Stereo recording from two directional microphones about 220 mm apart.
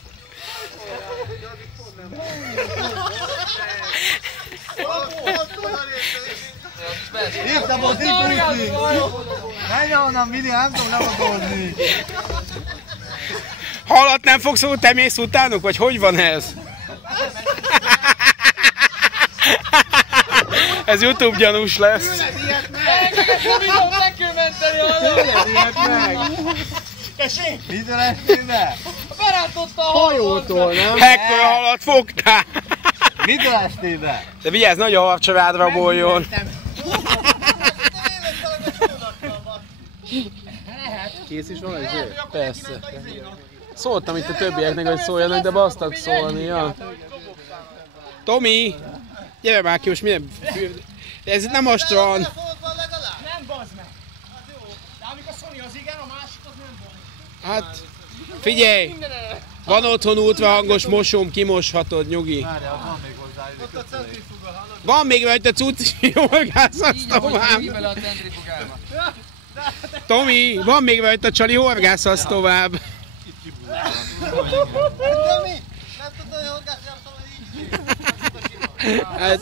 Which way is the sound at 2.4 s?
20° right (ahead or behind).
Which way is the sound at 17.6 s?
5° right (ahead or behind).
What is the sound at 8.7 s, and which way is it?
Speech, 25° left (ahead or behind).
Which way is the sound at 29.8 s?
15° left (ahead or behind).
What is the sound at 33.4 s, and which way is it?
Speech, 40° right (ahead or behind).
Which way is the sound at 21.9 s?
25° left (ahead or behind).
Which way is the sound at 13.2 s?
5° right (ahead or behind).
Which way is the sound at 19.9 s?
Centre (ahead or behind).